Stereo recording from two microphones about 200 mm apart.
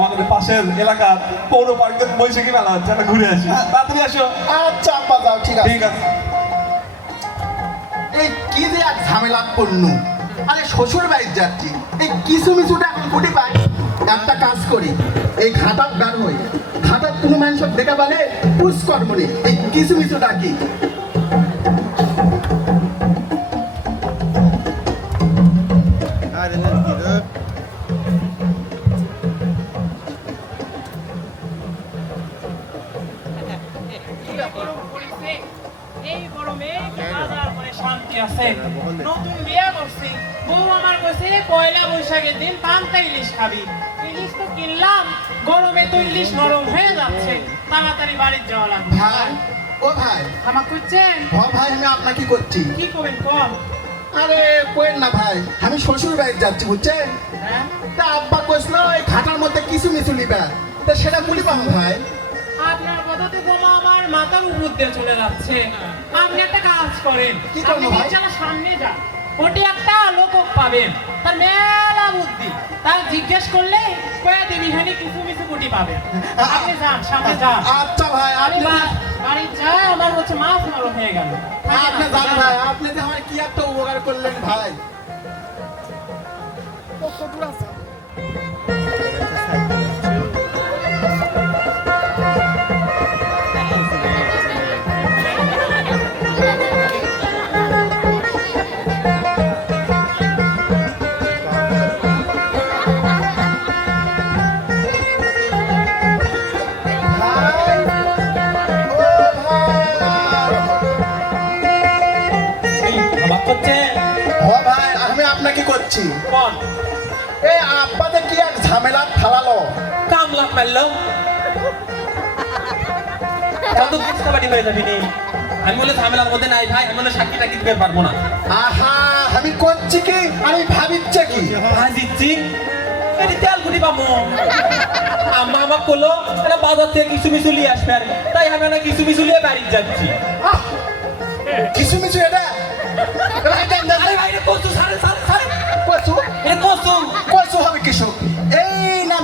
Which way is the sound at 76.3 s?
15° right (ahead or behind).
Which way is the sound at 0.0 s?
15° right (ahead or behind).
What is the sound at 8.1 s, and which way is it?
A man's voice, 15° right (ahead or behind).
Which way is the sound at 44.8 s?
15° right (ahead or behind).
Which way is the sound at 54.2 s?
15° right (ahead or behind).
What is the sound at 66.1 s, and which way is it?
Speech, 15° right (ahead or behind).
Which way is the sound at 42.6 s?
15° right (ahead or behind).